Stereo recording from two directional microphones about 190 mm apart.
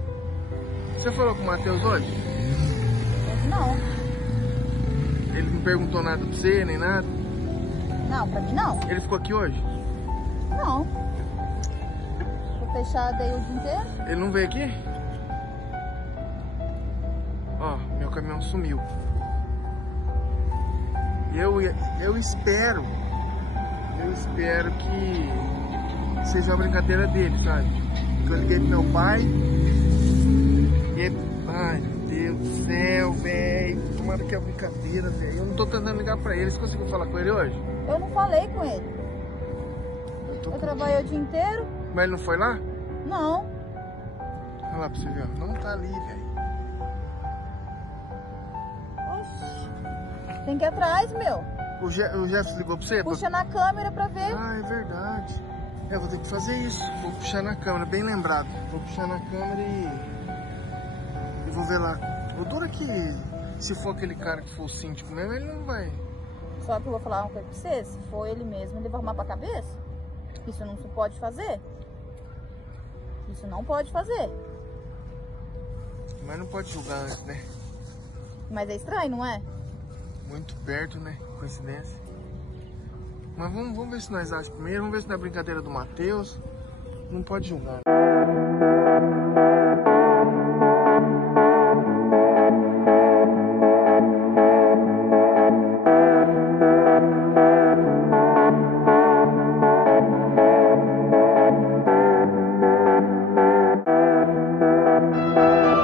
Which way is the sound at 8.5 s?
Centre (ahead or behind).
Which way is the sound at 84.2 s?
15° right (ahead or behind).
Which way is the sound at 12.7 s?
Centre (ahead or behind).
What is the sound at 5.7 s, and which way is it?
Speech, 10° right (ahead or behind).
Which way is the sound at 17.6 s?
5° right (ahead or behind).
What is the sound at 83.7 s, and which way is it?
Speech, 5° left (ahead or behind).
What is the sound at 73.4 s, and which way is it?
Speech, centre (ahead or behind).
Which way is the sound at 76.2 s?
10° right (ahead or behind).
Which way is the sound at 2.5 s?
20° right (ahead or behind).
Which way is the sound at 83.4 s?
5° right (ahead or behind).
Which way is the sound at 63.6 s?
15° right (ahead or behind).